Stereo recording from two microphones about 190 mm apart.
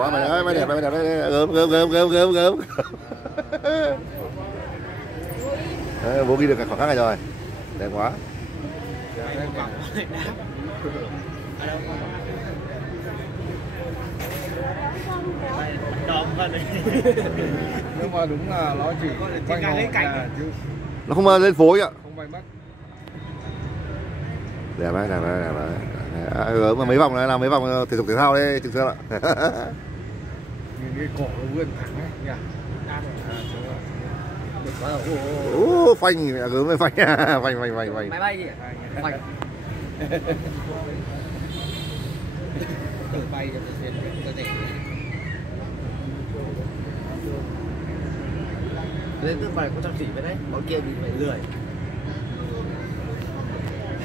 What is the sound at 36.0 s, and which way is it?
Speech, 15° left (ahead or behind).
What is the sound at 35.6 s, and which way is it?
Speech, 15° left (ahead or behind).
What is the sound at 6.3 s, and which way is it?
Speech, 10° left (ahead or behind).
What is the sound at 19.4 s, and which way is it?
Speech, 55° right (ahead or behind).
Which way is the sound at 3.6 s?
5° left (ahead or behind).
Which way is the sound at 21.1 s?
Centre (ahead or behind).